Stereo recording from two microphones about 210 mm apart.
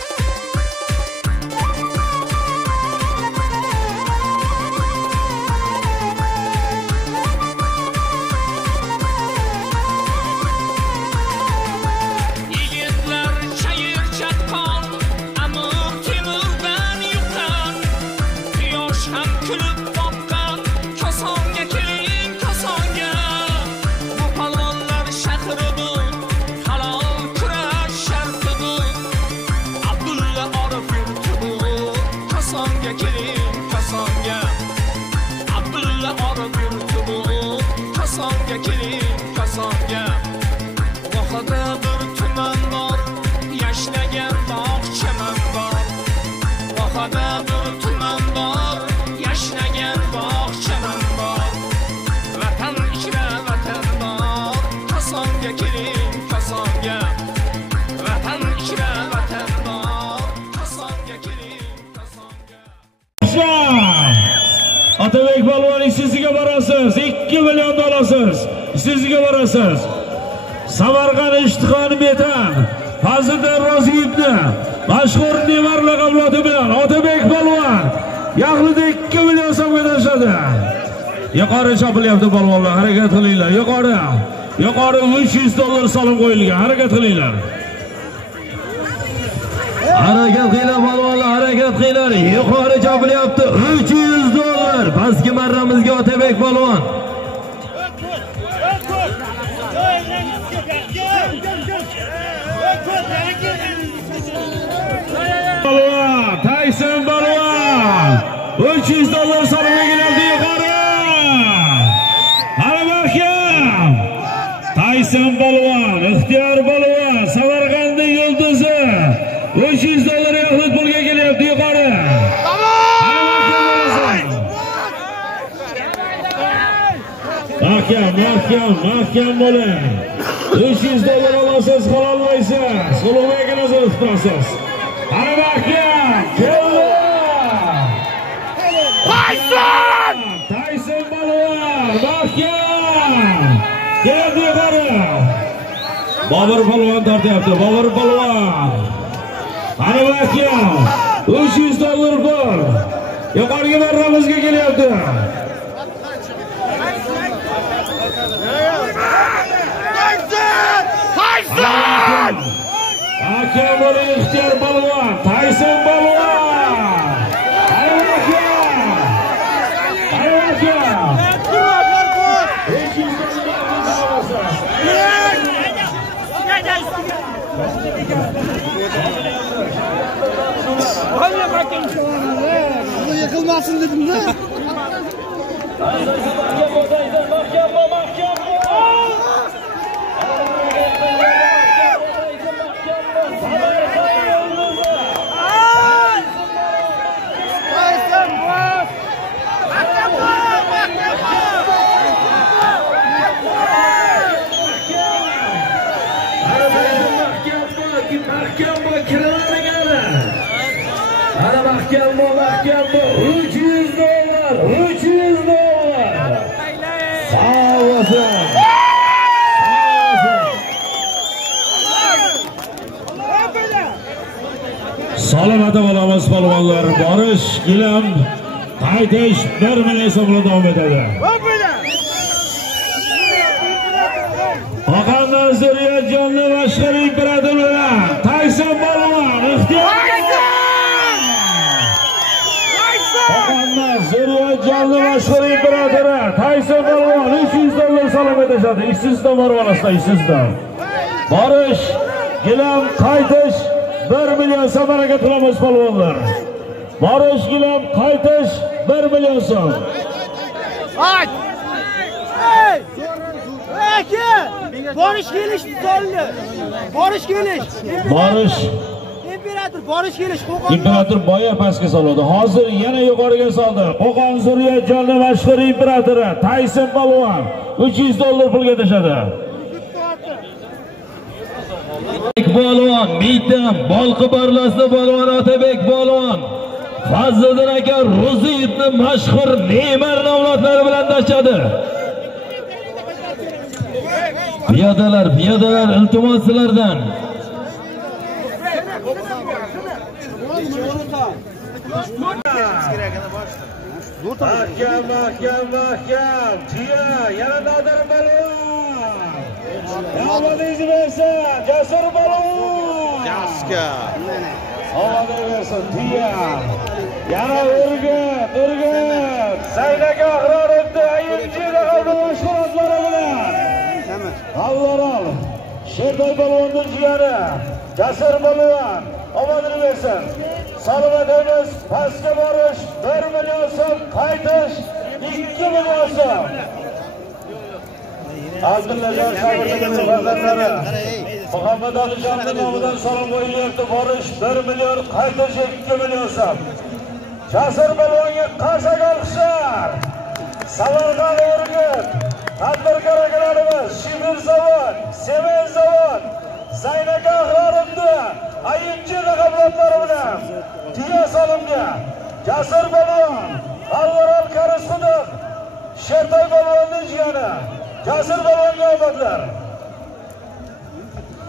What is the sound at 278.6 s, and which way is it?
A man's voice, 10° right (ahead or behind).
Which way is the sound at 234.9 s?
40° right (ahead or behind).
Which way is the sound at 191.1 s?
50° right (ahead or behind).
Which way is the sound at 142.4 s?
45° right (ahead or behind).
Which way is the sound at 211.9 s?
50° right (ahead or behind).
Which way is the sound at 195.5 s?
15° left (ahead or behind).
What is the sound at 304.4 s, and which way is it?
Speech, 55° left (ahead or behind).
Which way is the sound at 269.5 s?
5° right (ahead or behind).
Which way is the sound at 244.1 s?
35° right (ahead or behind).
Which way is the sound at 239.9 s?
10° left (ahead or behind).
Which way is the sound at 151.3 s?
25° right (ahead or behind).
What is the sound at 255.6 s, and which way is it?
A man's voice, 15° right (ahead or behind).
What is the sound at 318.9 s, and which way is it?
Speech, 20° left (ahead or behind).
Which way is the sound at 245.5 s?
50° right (ahead or behind).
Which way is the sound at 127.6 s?
40° right (ahead or behind).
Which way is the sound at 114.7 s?
35° right (ahead or behind).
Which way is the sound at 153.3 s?
20° right (ahead or behind).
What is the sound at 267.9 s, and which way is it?
A man's voice, 35° right (ahead or behind).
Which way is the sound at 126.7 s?
50° right (ahead or behind).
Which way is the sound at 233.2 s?
40° right (ahead or behind).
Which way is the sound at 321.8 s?
Centre (ahead or behind).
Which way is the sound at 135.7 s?
45° right (ahead or behind).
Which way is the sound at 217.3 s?
50° right (ahead or behind).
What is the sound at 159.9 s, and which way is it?
Battle cry, 5° left (ahead or behind).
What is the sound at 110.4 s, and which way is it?
Music, 35° right (ahead or behind).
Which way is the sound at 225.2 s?
25° right (ahead or behind).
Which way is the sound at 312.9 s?
30° left (ahead or behind).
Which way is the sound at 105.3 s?
25° right (ahead or behind).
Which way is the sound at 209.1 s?
55° right (ahead or behind).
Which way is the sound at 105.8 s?
10° right (ahead or behind).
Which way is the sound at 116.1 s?
40° right (ahead or behind).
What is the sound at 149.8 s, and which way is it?
Speech, 30° right (ahead or behind).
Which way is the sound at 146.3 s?
35° right (ahead or behind).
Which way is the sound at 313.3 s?
5° left (ahead or behind).